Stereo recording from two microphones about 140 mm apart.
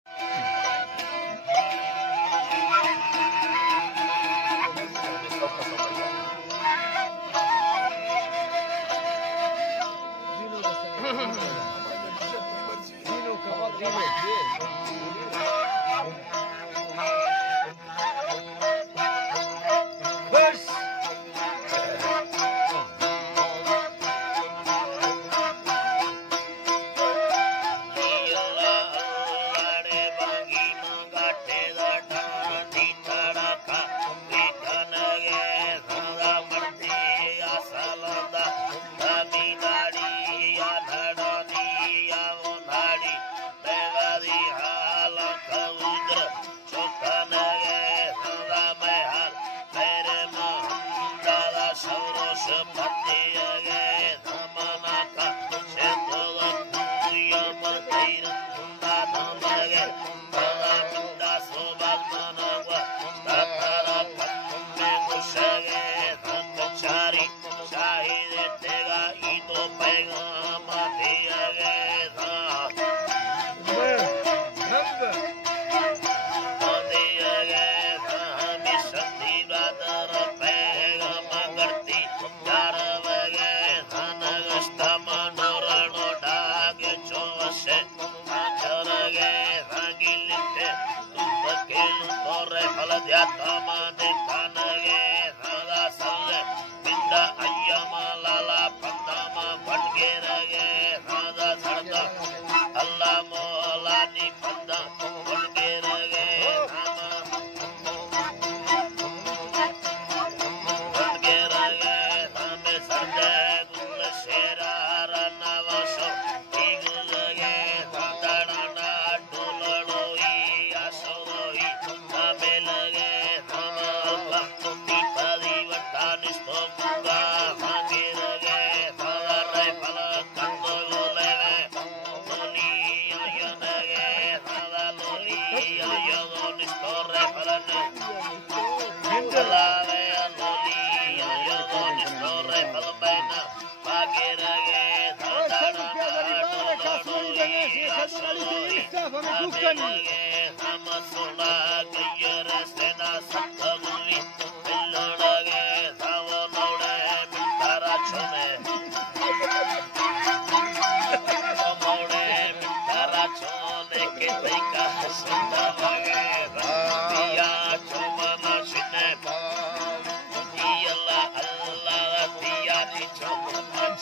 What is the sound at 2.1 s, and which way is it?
Music, 55° left (ahead or behind).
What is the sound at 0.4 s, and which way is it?
Music, 25° left (ahead or behind).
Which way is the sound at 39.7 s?
20° right (ahead or behind).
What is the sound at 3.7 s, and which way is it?
Music, 15° left (ahead or behind).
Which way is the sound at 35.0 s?
20° right (ahead or behind).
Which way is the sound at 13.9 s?
5° left (ahead or behind).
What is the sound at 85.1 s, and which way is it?
Mantra, 10° right (ahead or behind).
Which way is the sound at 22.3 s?
30° left (ahead or behind).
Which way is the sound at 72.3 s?
10° right (ahead or behind).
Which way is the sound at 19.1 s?
5° left (ahead or behind).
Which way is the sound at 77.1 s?
10° right (ahead or behind).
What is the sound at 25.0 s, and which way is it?
Music, 30° left (ahead or behind).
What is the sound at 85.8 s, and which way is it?
Music, 10° right (ahead or behind).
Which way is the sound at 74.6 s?
75° right (ahead or behind).